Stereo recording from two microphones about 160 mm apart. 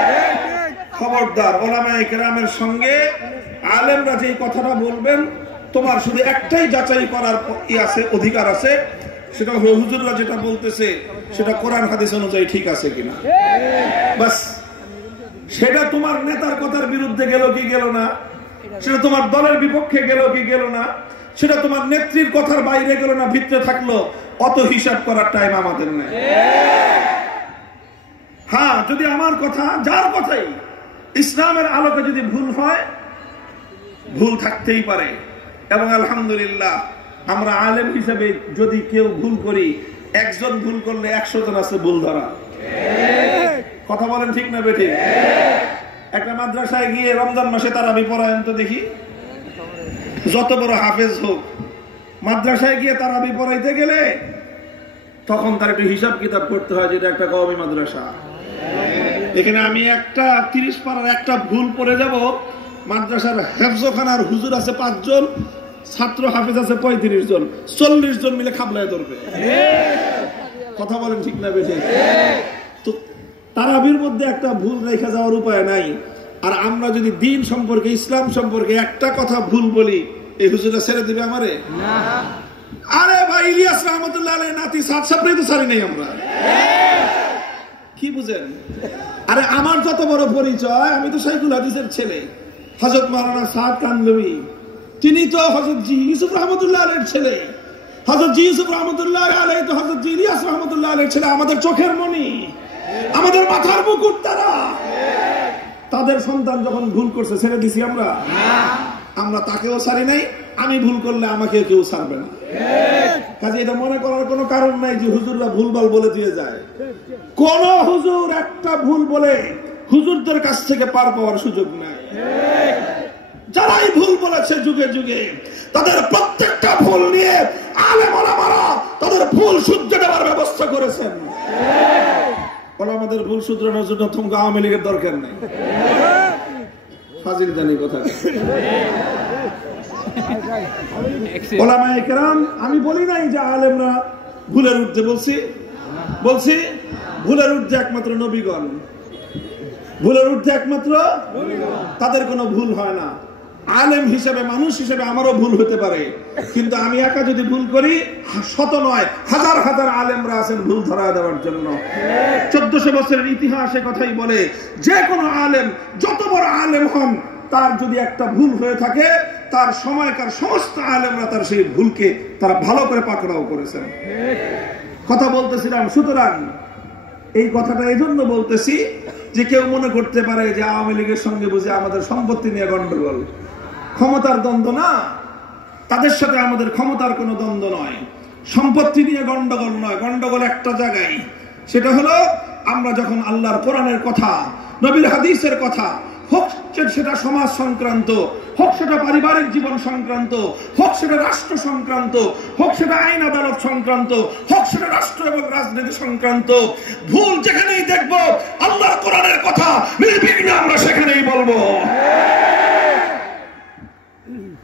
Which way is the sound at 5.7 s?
30° left (ahead or behind).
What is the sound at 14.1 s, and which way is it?
A man's voice, 30° left (ahead or behind).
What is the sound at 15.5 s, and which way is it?
A man's voice, 30° left (ahead or behind).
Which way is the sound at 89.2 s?
30° left (ahead or behind).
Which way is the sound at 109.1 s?
25° left (ahead or behind).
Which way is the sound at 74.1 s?
30° left (ahead or behind).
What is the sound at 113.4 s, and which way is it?
A man's voice, 35° left (ahead or behind).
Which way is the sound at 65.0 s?
50° left (ahead or behind).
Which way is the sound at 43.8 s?
30° left (ahead or behind).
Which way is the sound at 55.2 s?
30° left (ahead or behind).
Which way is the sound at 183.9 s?
25° left (ahead or behind).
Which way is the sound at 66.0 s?
30° left (ahead or behind).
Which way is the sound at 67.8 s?
30° left (ahead or behind).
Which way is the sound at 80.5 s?
30° left (ahead or behind).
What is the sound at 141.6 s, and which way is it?
A man's voice, 30° left (ahead or behind).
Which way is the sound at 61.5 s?
15° right (ahead or behind).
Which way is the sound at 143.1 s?
30° left (ahead or behind).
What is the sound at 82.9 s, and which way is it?
A man's voice, 30° left (ahead or behind).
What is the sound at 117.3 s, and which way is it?
A man's voice, 25° left (ahead or behind).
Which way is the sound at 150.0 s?
30° left (ahead or behind).